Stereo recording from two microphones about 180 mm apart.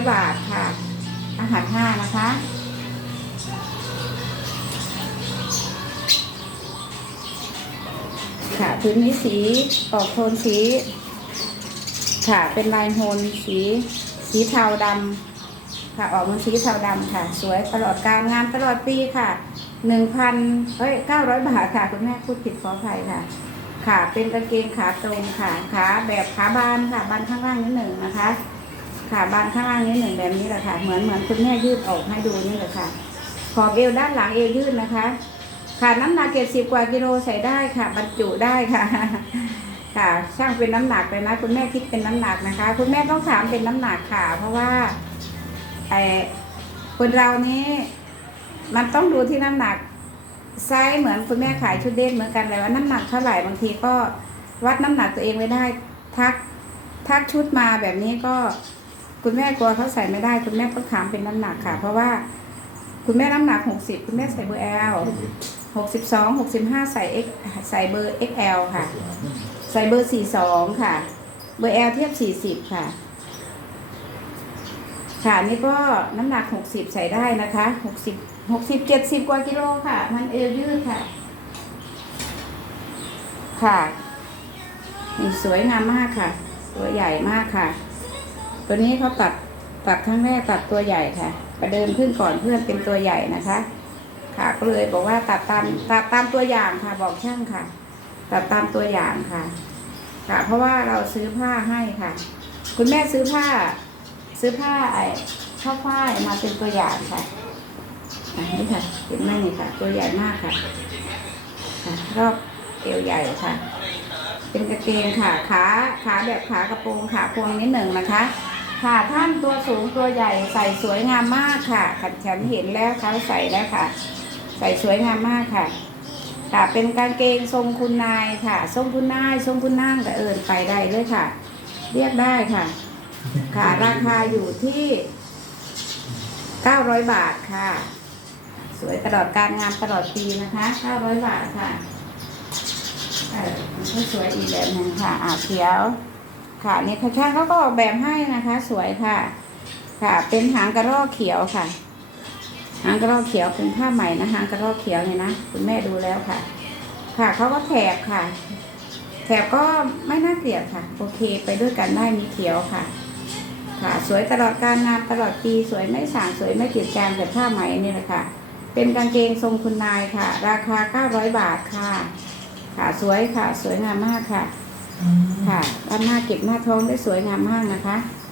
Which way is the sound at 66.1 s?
15° left (ahead or behind).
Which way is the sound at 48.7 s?
15° left (ahead or behind).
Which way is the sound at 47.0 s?
15° left (ahead or behind).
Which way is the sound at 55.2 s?
15° left (ahead or behind).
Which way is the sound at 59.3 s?
15° left (ahead or behind).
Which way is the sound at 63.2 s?
15° left (ahead or behind).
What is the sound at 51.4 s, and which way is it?
A woman's voice, 15° left (ahead or behind).